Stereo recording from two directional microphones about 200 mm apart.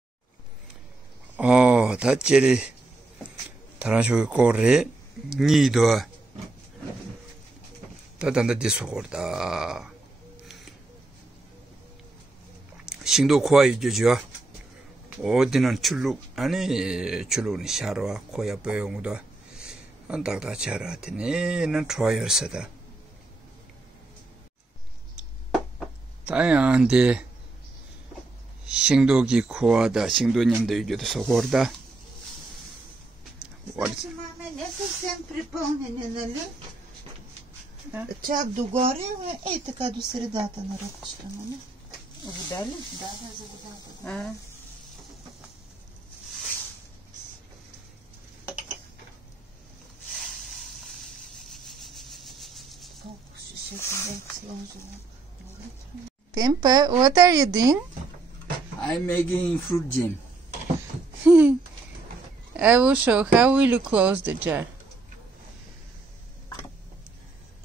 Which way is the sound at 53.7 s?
10° left (ahead or behind).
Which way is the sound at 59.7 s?
15° left (ahead or behind).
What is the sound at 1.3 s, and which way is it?
Speech, 5° right (ahead or behind).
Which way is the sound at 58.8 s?
10° left (ahead or behind).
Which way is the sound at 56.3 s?
20° right (ahead or behind).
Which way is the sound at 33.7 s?
5° right (ahead or behind).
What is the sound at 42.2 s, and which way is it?
Speech, 20° left (ahead or behind).